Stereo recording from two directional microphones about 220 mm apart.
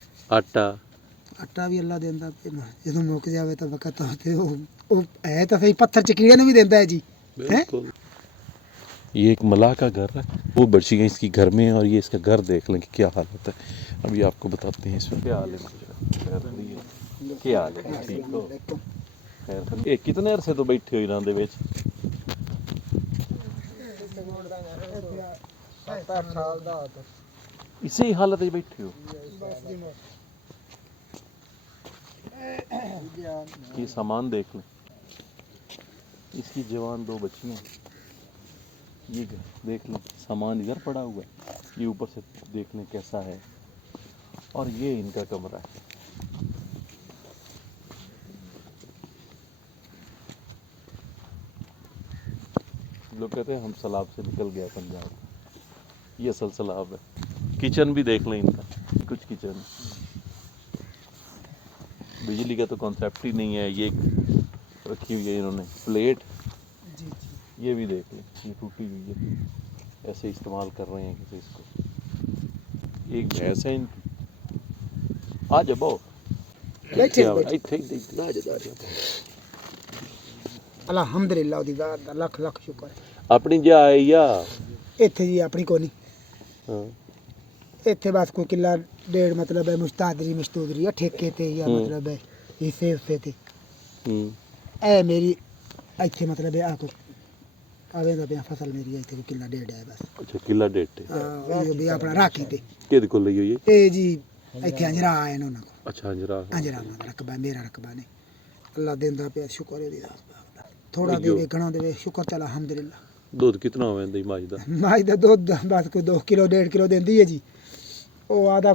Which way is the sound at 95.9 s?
50° left (ahead or behind).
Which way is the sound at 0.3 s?
5° right (ahead or behind).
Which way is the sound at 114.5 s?
50° left (ahead or behind).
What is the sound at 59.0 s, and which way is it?
Speech, 15° left (ahead or behind).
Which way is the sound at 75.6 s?
30° left (ahead or behind).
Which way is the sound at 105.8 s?
5° right (ahead or behind).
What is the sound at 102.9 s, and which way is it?
Speech, 10° right (ahead or behind).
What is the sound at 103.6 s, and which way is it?
Speech, 40° left (ahead or behind).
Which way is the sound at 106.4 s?
45° left (ahead or behind).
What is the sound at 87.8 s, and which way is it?
Speech, 10° right (ahead or behind).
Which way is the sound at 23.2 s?
25° left (ahead or behind).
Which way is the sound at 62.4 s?
30° left (ahead or behind).